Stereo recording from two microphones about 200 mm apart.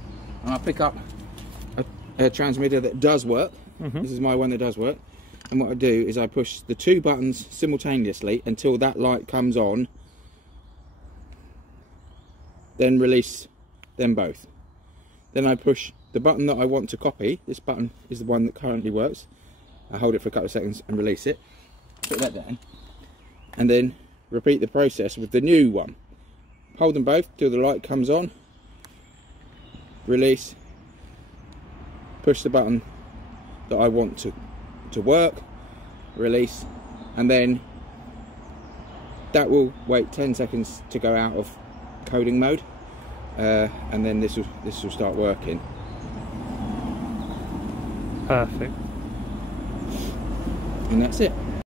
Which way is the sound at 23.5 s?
35° right (ahead or behind).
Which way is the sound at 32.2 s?
40° right (ahead or behind).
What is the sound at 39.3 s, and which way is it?
Speech, 35° right (ahead or behind).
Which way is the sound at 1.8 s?
50° right (ahead or behind).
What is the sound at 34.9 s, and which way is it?
Speech, 40° right (ahead or behind).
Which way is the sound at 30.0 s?
40° right (ahead or behind).